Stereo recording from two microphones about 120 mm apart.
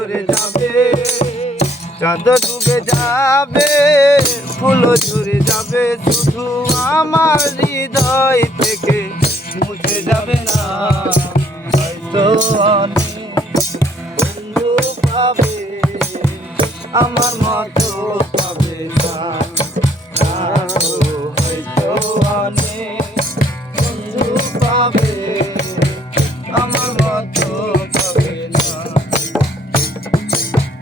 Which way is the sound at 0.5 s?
90° left.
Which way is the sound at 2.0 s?
25° left (ahead or behind).